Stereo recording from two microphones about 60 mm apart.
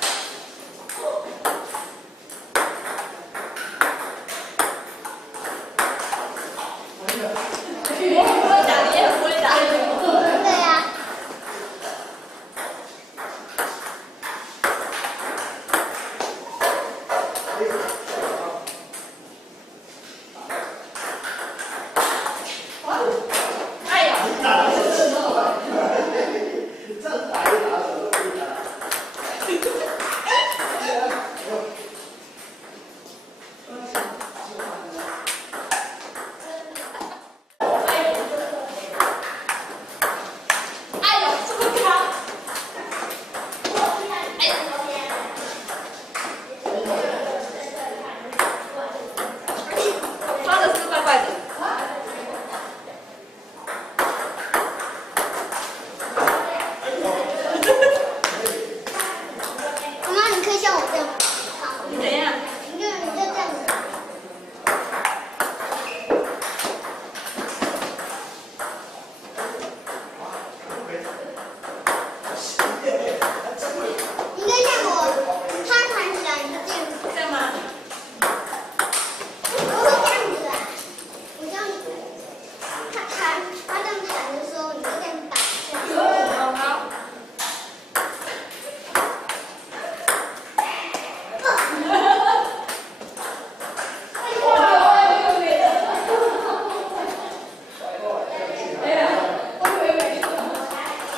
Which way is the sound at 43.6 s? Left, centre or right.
Centre.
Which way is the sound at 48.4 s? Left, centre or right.
Centre.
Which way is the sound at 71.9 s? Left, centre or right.
Centre.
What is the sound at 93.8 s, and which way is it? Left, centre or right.
Ping, centre.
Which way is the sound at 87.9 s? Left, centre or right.
Centre.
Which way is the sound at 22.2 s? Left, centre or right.
Centre.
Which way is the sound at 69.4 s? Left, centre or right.
Centre.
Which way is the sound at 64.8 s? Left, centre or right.
Centre.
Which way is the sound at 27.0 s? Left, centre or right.
Centre.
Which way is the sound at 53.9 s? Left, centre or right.
Centre.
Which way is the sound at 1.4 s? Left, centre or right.
Centre.